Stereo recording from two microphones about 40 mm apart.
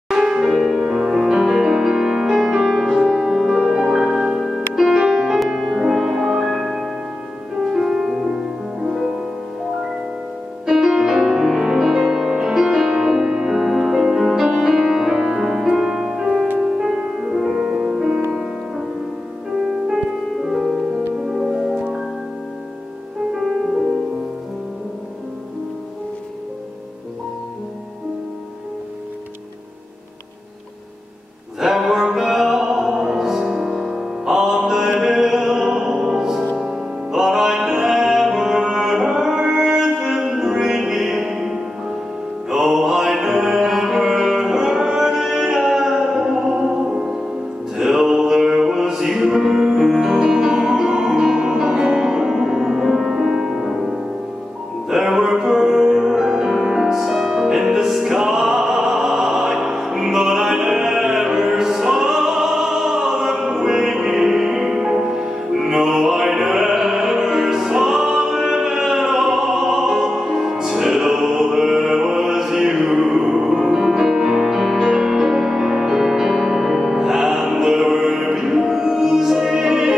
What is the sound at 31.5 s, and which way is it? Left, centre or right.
Music, centre.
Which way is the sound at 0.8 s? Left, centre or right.
Centre.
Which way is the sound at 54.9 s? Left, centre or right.
Centre.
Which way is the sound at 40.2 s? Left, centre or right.
Centre.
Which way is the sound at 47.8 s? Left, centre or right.
Centre.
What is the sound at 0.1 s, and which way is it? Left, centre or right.
Music, centre.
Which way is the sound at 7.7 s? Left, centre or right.
Centre.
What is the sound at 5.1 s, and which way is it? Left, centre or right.
Music, centre.